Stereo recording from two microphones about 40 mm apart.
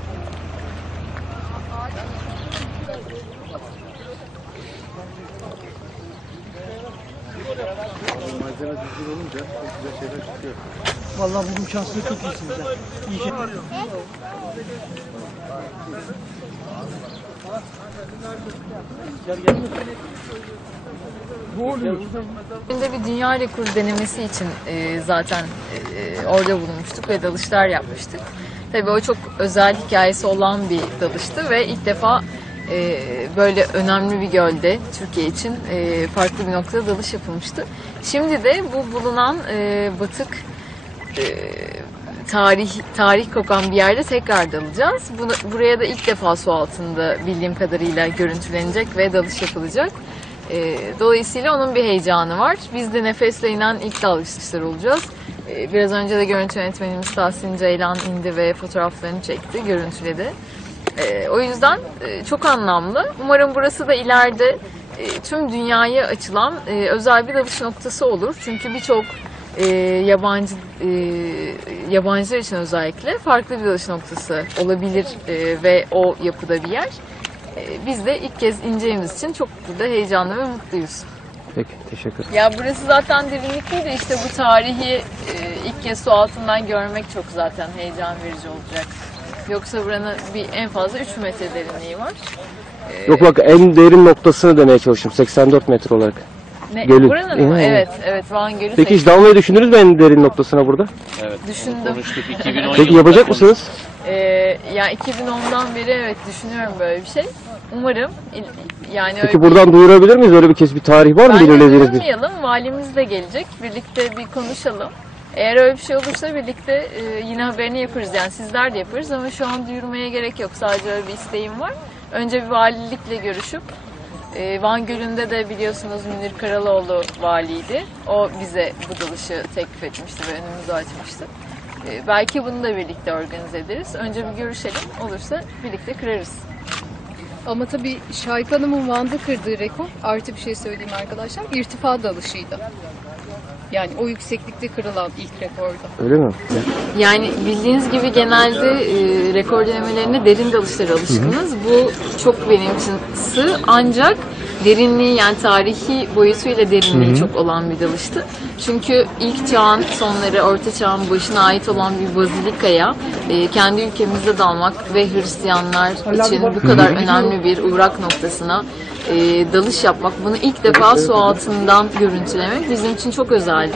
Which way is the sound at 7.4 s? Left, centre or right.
Centre.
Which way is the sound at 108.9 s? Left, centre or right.
Centre.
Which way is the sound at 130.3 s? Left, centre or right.
Centre.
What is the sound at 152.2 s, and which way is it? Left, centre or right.
Speech, centre.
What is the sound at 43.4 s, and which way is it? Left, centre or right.
Speech, centre.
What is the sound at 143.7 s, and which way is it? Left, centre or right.
Speech, centre.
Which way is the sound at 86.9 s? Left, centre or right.
Centre.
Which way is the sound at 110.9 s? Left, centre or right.
Centre.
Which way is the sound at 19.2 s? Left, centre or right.
Centre.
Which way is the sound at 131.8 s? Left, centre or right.
Centre.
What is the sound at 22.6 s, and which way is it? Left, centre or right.
Speech, centre.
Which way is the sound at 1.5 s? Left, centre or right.
Centre.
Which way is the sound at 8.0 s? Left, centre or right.
Centre.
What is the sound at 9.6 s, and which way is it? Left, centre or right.
Speech, centre.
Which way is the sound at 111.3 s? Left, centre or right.
Centre.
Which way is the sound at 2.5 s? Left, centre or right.
Centre.